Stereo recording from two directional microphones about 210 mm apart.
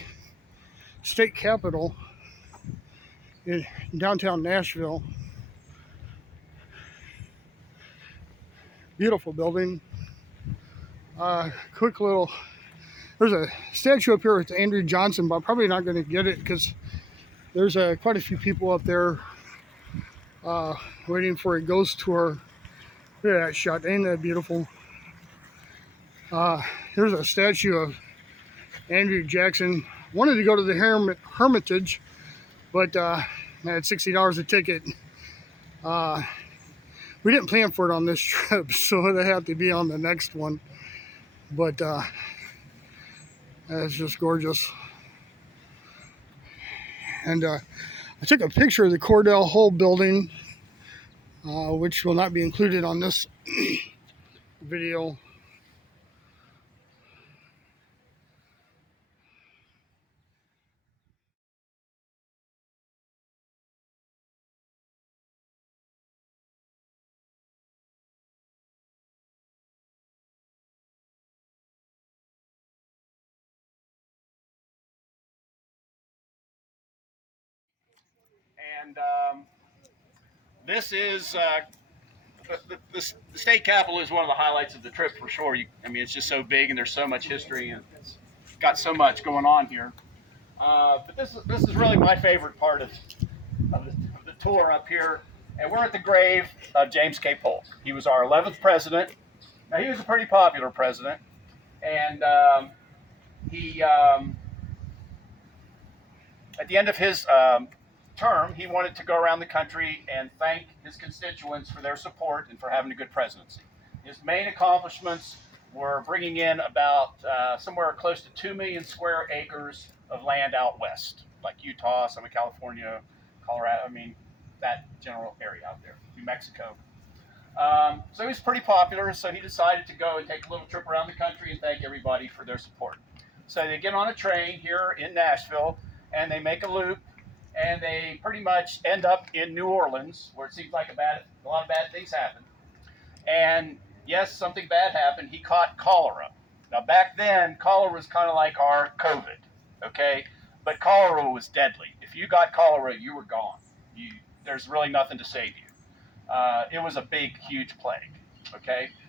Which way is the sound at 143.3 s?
20° right (ahead or behind).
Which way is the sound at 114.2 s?
5° right (ahead or behind).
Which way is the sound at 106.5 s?
5° right (ahead or behind).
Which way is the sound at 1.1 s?
15° right (ahead or behind).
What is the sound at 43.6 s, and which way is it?
Speech, 10° right (ahead or behind).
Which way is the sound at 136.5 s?
10° right (ahead or behind).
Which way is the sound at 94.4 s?
50° left (ahead or behind).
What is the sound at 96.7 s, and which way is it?
Speech, 20° right (ahead or behind).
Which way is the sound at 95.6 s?
40° left (ahead or behind).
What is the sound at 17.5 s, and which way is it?
Speech, 25° right (ahead or behind).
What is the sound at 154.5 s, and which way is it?
Speech, 10° right (ahead or behind).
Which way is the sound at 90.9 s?
30° left (ahead or behind).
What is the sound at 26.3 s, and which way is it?
Speech, 15° right (ahead or behind).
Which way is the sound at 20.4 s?
5° right (ahead or behind).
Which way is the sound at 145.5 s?
15° right (ahead or behind).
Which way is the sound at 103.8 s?
Centre (ahead or behind).